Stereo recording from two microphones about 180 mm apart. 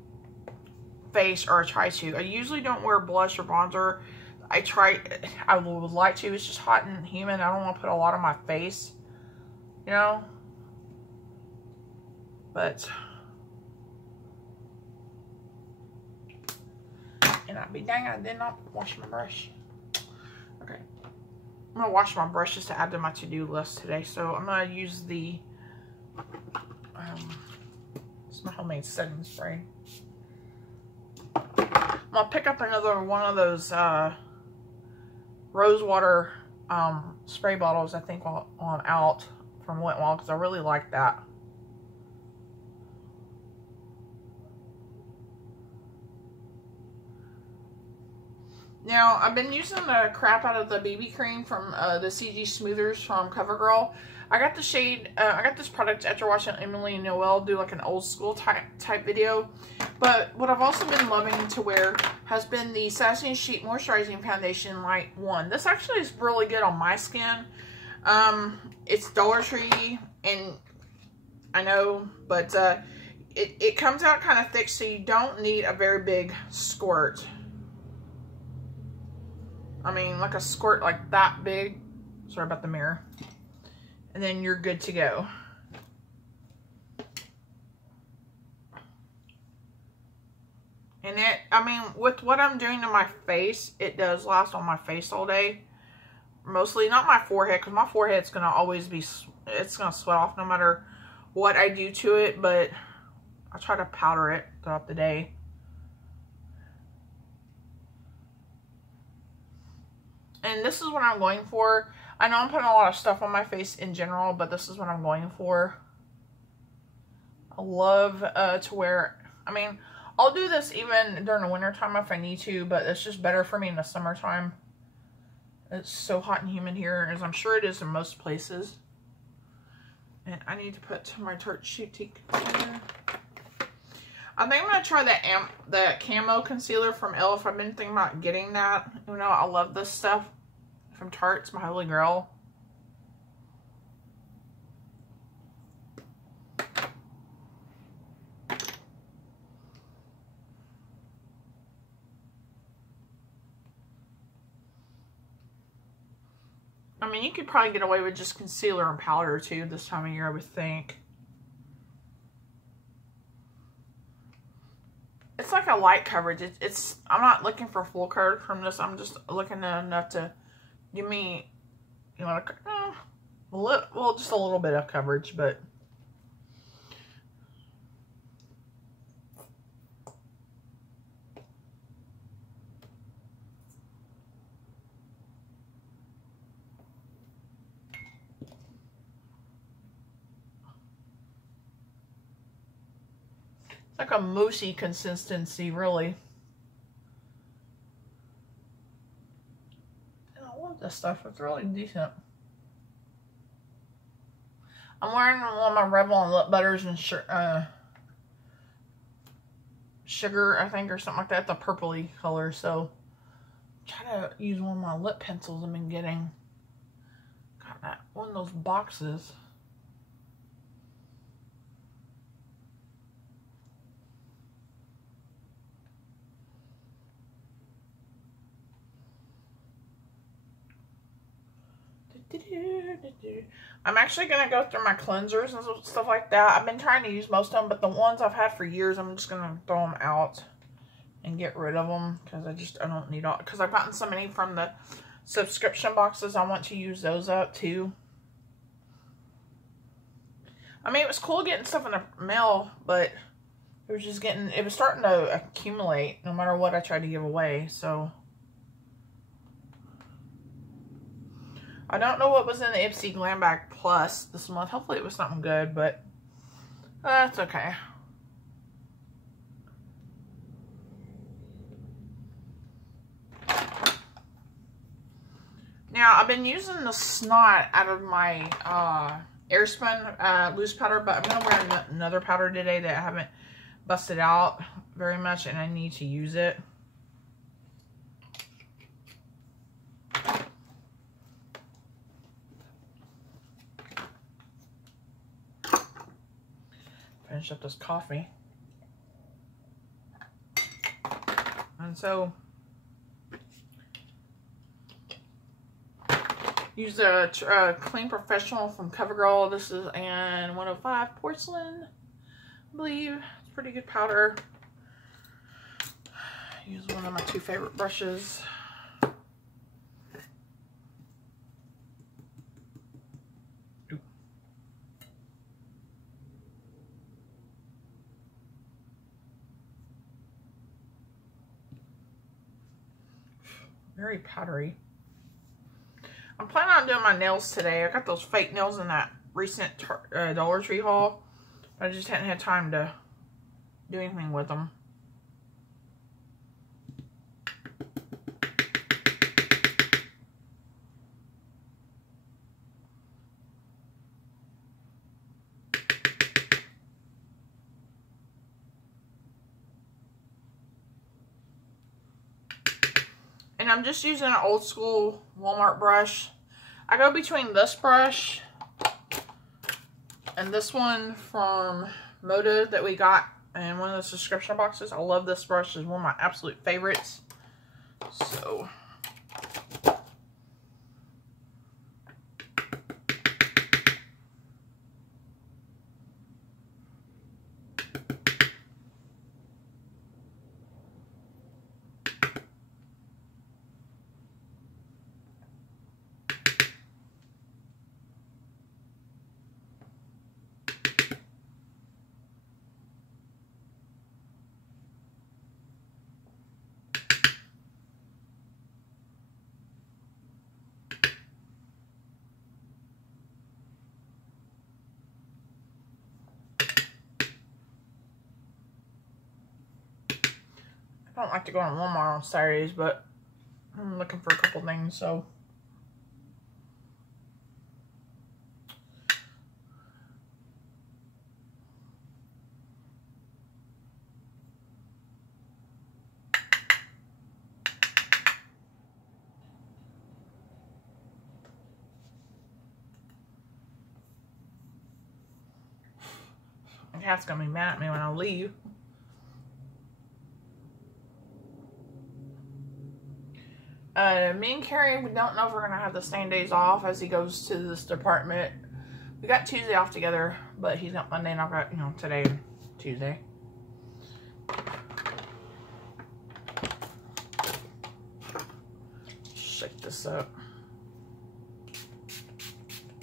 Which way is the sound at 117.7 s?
5° right (ahead or behind).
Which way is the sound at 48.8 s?
20° right (ahead or behind).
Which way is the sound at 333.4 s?
15° right (ahead or behind).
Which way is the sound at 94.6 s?
10° right (ahead or behind).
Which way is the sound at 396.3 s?
10° left (ahead or behind).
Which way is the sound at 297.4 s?
10° right (ahead or behind).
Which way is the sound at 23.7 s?
10° right (ahead or behind).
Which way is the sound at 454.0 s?
10° right (ahead or behind).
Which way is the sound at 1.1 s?
5° right (ahead or behind).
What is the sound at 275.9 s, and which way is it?
A woman's voice, 10° right (ahead or behind).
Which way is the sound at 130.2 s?
10° right (ahead or behind).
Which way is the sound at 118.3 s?
5° right (ahead or behind).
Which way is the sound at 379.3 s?
45° left (ahead or behind).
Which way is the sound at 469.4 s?
20° right (ahead or behind).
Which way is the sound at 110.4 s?
10° right (ahead or behind).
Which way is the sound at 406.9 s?
10° left (ahead or behind).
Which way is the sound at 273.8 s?
20° right (ahead or behind).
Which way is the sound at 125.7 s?
5° right (ahead or behind).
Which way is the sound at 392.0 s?
10° left (ahead or behind).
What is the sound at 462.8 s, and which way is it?
Speech, 15° right (ahead or behind).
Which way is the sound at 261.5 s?
10° right (ahead or behind).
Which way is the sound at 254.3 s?
10° right (ahead or behind).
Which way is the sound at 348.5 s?
10° left (ahead or behind).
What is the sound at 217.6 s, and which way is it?
Speech, 10° right (ahead or behind).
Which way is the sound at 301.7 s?
10° right (ahead or behind).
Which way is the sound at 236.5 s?
10° right (ahead or behind).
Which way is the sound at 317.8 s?
10° right (ahead or behind).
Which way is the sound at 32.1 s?
5° right (ahead or behind).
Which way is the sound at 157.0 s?
10° right (ahead or behind).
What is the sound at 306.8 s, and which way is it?
Speech, 20° right (ahead or behind).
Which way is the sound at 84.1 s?
10° right (ahead or behind).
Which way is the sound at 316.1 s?
Centre (ahead or behind).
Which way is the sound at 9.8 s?
5° right (ahead or behind).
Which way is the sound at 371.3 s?
20° right (ahead or behind).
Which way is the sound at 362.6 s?
10° left (ahead or behind).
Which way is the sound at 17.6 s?
Centre (ahead or behind).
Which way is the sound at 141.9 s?
5° right (ahead or behind).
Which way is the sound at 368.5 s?
50° left (ahead or behind).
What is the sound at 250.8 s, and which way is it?
Speech, 10° right (ahead or behind).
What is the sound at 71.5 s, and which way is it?
Speech, 20° right (ahead or behind).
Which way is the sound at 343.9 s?
15° right (ahead or behind).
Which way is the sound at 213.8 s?
Centre (ahead or behind).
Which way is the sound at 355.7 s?
10° left (ahead or behind).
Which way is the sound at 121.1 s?
5° right (ahead or behind).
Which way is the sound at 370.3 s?
Centre (ahead or behind).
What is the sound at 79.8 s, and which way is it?
A man's voice, 20° right (ahead or behind).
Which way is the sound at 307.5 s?
15° right (ahead or behind).